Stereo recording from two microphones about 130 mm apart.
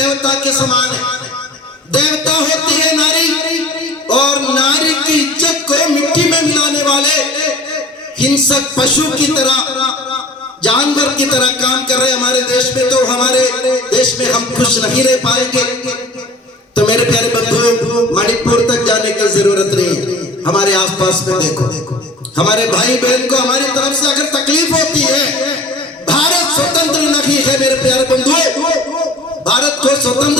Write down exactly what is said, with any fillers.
देवता के समान है। देवता होती है नारी, और नारी की इज्जत को मिट्टी में मिलाने वाले हिंसक पशु की तरह, जानवर की तरह काम कर रहे हमारे देश में। तो हमारे देश में हम खुश नहीं रह पाएंगे। तो मेरे प्यारे बंधुओं, मणिपुर तक जाने की जरूरत नहीं है। हमारे आसपास में देखो, हमारे भाई बहन को हमारी तरफ से अगर तकलीफ होती है, भारत स्वतंत्र नहीं है मेरे प्यारे बंधुओं। भारत को स्वतंत्र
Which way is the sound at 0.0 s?
35° left (ahead or behind).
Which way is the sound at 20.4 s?
35° left (ahead or behind).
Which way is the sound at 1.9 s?
35° left (ahead or behind).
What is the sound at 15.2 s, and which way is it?
A man's voice, 35° left (ahead or behind).